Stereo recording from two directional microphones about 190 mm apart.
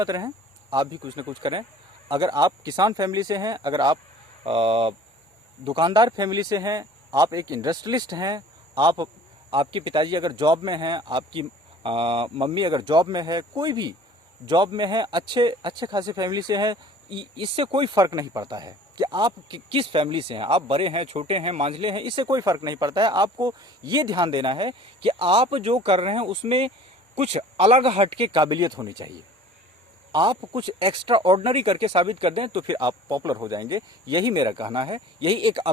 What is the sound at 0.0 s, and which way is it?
Speech, 20° right (ahead or behind).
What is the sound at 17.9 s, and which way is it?
Speech, 20° right (ahead or behind).